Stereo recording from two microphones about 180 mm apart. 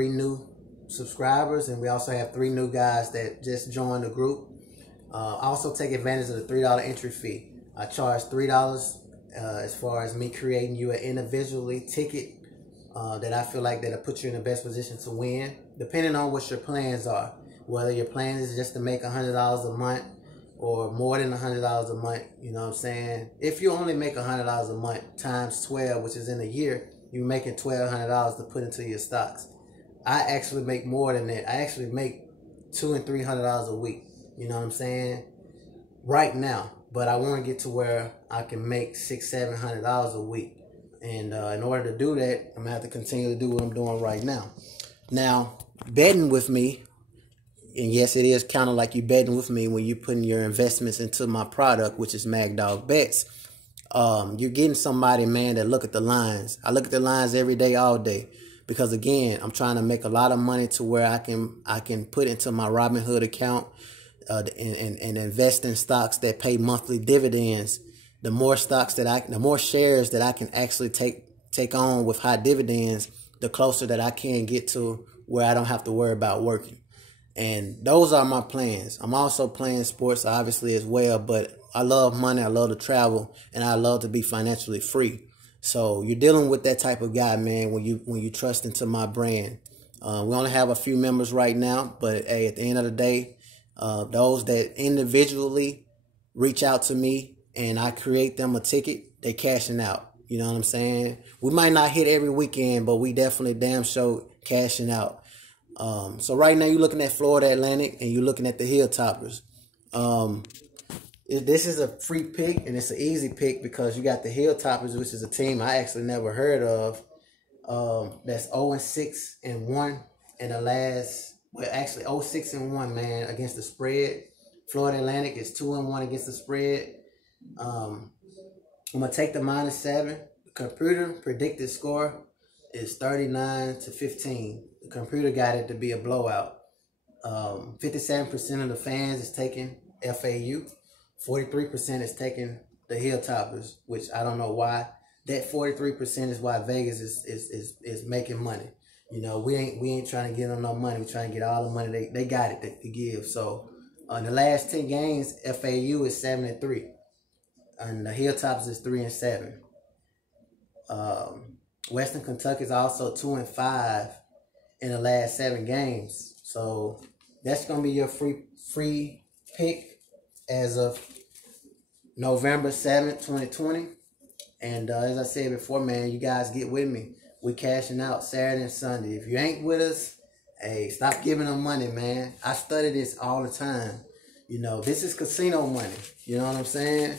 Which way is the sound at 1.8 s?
5° left (ahead or behind).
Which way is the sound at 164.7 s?
5° left (ahead or behind).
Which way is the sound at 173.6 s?
40° left (ahead or behind).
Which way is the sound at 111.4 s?
15° right (ahead or behind).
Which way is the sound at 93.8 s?
35° right (ahead or behind).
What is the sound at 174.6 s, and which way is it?
Speech, 5° left (ahead or behind).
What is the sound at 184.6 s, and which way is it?
Speech, 10° left (ahead or behind).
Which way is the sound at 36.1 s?
5° left (ahead or behind).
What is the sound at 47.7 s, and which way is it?
Speech, 30° right (ahead or behind).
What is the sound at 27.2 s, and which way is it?
Speech, 5° left (ahead or behind).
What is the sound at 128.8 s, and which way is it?
Speech, 10° left (ahead or behind).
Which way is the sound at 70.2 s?
30° right (ahead or behind).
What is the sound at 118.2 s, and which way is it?
Speech, 10° left (ahead or behind).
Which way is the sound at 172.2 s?
Centre (ahead or behind).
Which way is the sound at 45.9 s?
30° right (ahead or behind).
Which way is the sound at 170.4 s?
20° left (ahead or behind).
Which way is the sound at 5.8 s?
5° left (ahead or behind).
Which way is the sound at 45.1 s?
45° right (ahead or behind).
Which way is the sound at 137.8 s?
10° left (ahead or behind).